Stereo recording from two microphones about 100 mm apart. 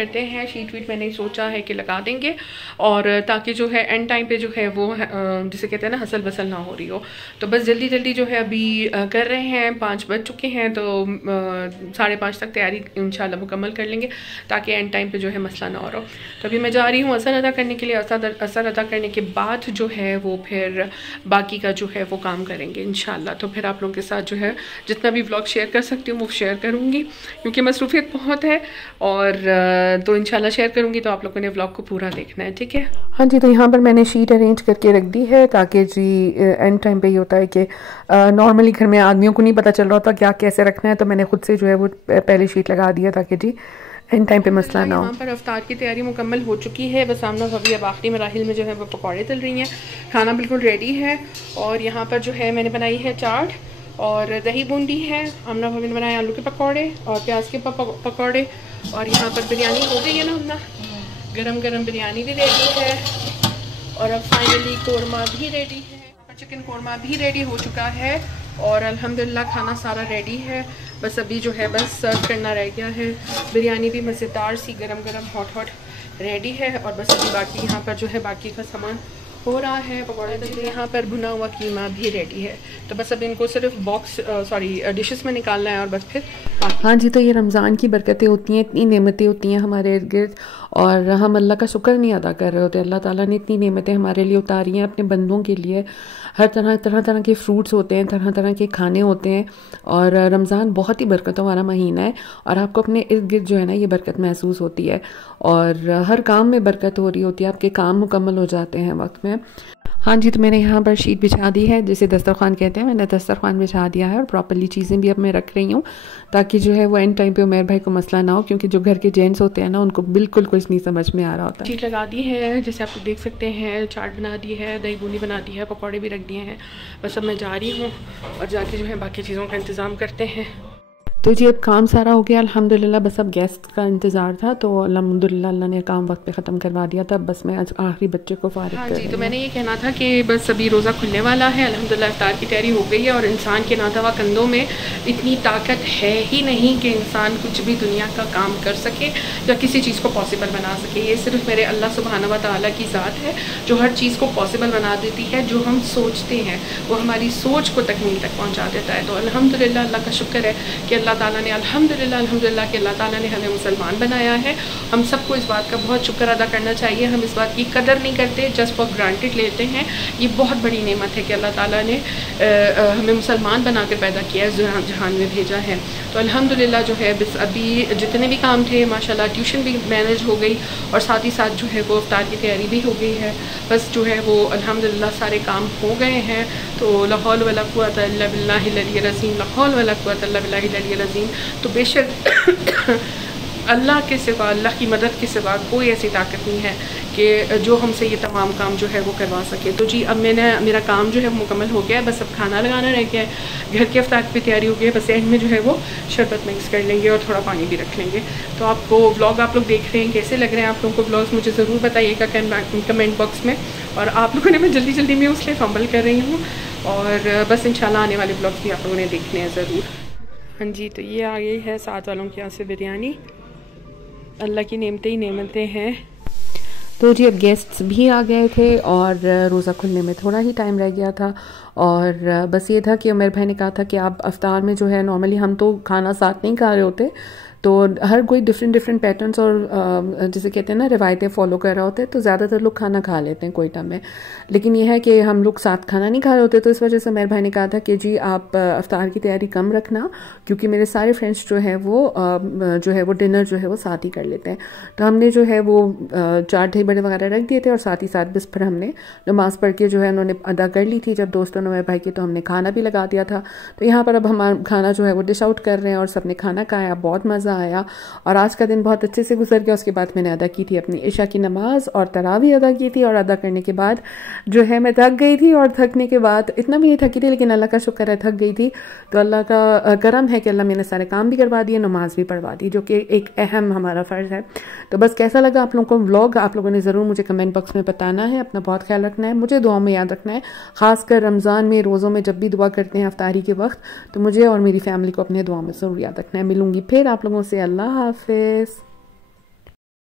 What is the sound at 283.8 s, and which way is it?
A woman's voice, 20° left (ahead or behind).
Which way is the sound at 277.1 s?
35° left (ahead or behind).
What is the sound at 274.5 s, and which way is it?
Speech, 20° left (ahead or behind).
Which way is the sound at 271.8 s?
30° left (ahead or behind).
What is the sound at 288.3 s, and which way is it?
A woman's voice, 40° left (ahead or behind).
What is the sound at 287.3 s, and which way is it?
Speech, 60° left (ahead or behind).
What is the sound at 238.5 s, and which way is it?
A woman's voice, 35° left (ahead or behind).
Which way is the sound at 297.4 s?
35° left (ahead or behind).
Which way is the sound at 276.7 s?
45° left (ahead or behind).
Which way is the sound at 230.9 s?
40° left (ahead or behind).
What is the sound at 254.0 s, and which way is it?
A woman's voice, 35° left (ahead or behind).